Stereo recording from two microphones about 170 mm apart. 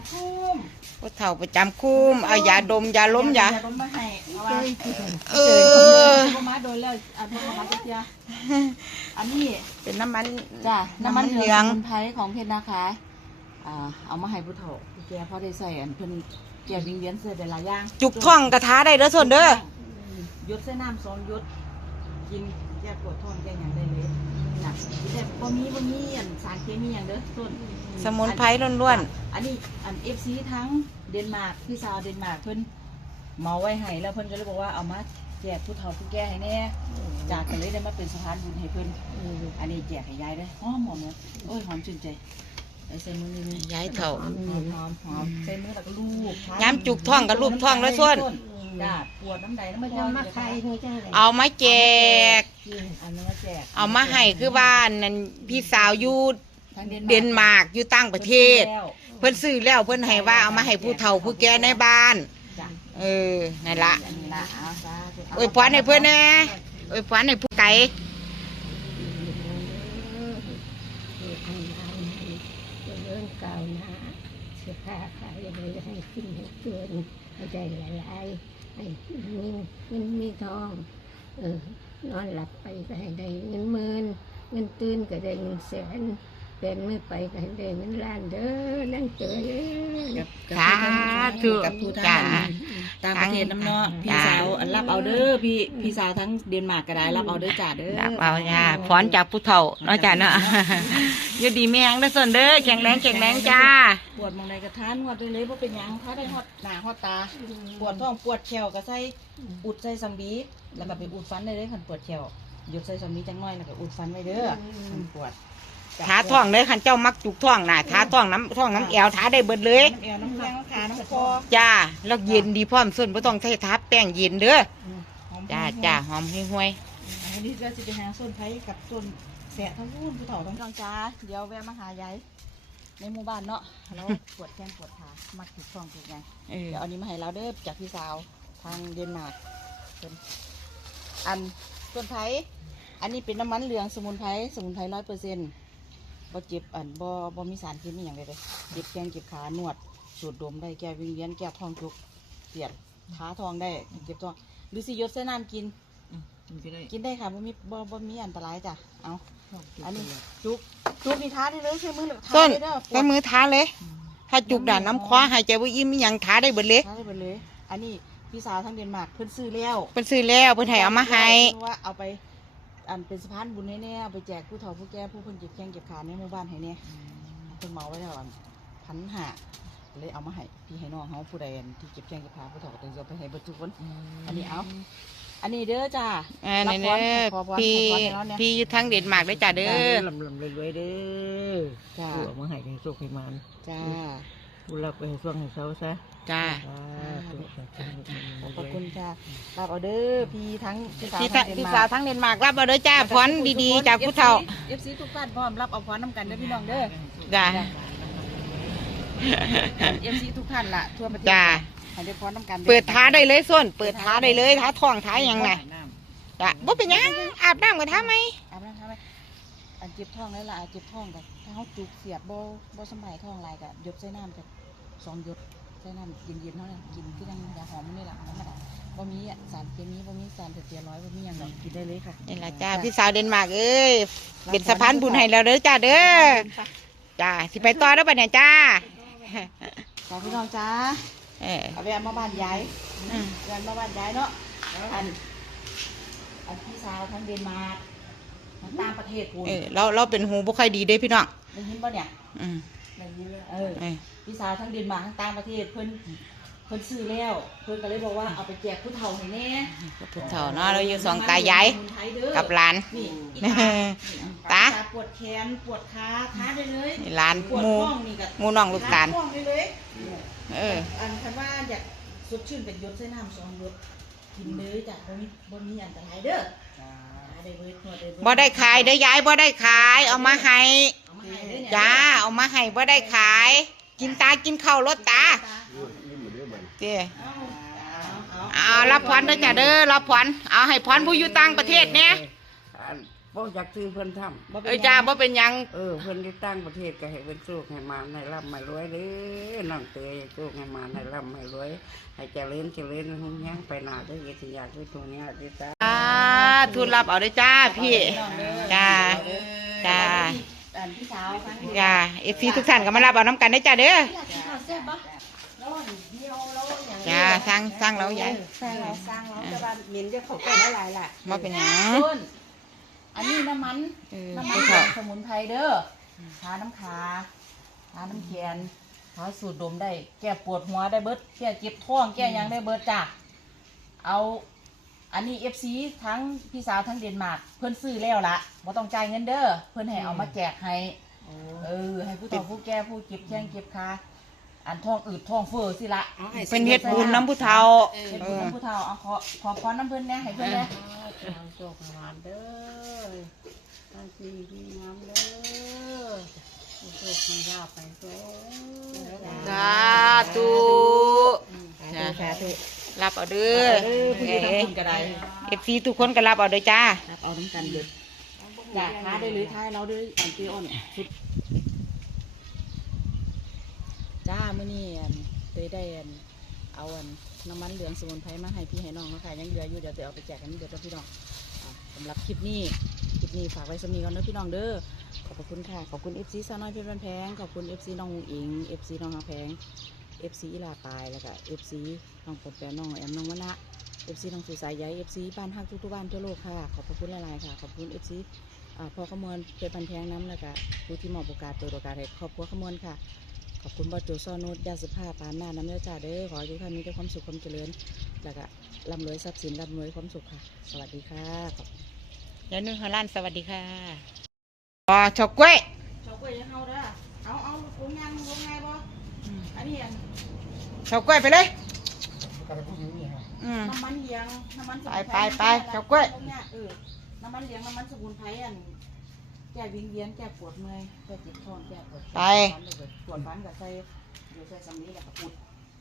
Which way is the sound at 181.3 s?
20° left (ahead or behind).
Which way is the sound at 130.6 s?
20° right (ahead or behind).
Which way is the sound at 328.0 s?
Centre (ahead or behind).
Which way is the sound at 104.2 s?
50° left (ahead or behind).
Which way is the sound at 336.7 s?
Centre (ahead or behind).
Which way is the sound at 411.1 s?
15° left (ahead or behind).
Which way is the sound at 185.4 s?
20° left (ahead or behind).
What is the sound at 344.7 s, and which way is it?
Speech, centre (ahead or behind).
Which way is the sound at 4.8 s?
20° left (ahead or behind).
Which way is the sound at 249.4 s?
5° right (ahead or behind).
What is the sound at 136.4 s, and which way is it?
Speech, 5° right (ahead or behind).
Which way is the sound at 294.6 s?
Centre (ahead or behind).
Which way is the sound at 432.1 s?
Centre (ahead or behind).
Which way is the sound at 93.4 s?
65° left (ahead or behind).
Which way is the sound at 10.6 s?
40° left (ahead or behind).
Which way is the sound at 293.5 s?
25° left (ahead or behind).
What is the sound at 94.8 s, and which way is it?
A woman's voice, 30° left (ahead or behind).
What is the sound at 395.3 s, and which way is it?
Speech, 30° left (ahead or behind).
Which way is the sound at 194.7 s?
35° left (ahead or behind).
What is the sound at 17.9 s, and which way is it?
Speech, 10° left (ahead or behind).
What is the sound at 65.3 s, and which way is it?
A woman's voice, 20° left (ahead or behind).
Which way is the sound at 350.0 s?
5° right (ahead or behind).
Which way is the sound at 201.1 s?
Centre (ahead or behind).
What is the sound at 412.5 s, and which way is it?
Speech, 5° right (ahead or behind).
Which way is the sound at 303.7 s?
30° left (ahead or behind).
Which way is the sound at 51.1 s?
5° left (ahead or behind).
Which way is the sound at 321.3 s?
Centre (ahead or behind).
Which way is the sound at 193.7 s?
25° right (ahead or behind).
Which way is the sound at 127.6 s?
80° left.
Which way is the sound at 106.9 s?
55° left (ahead or behind).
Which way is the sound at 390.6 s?
25° left (ahead or behind).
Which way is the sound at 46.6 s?
Centre (ahead or behind).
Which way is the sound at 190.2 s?
45° left (ahead or behind).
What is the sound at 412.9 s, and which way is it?
A woman's voice, 5° right (ahead or behind).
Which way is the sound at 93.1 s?
5° left (ahead or behind).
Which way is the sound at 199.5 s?
20° right (ahead or behind).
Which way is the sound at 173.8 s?
25° left (ahead or behind).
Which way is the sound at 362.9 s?
5° right (ahead or behind).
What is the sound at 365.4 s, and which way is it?
Speech, 5° left (ahead or behind).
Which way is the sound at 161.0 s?
5° right (ahead or behind).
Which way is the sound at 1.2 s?
Centre (ahead or behind).